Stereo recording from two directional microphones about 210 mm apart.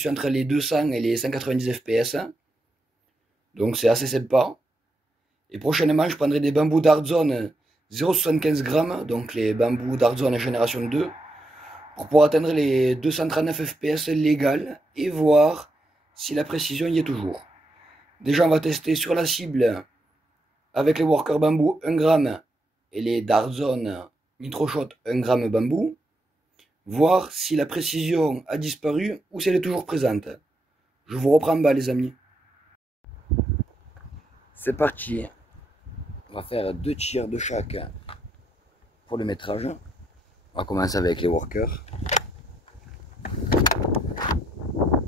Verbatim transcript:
entre les deux cents et les cent quatre-vingt-dix F P S. Donc c'est assez sympa. Et prochainement, je prendrai des bambous Dartzone zéro virgule soixante-quinze grammes, donc les bambous Dartzone génération deux, pour pouvoir atteindre les deux cent trente-neuf F P S légales et voir si la précision y est toujours. Déjà, on va tester sur la cible avec les Worker Bamboo un gramme et les Dartzone Nitroshot un gramme bambou, voir si la précision a disparu ou si elle est toujours présente. Je vous reprends en bas, les amis. C'est parti. On va faire deux tirs de chaque pour le métrage. On va commencer avec les workers.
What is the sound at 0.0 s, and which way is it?
A man's voice, 5° right (ahead or behind).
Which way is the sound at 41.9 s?
30° left (ahead or behind).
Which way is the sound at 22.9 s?
Centre (ahead or behind).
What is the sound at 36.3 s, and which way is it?
Speech, 25° left (ahead or behind).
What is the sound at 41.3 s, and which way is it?
Speech, 40° left (ahead or behind).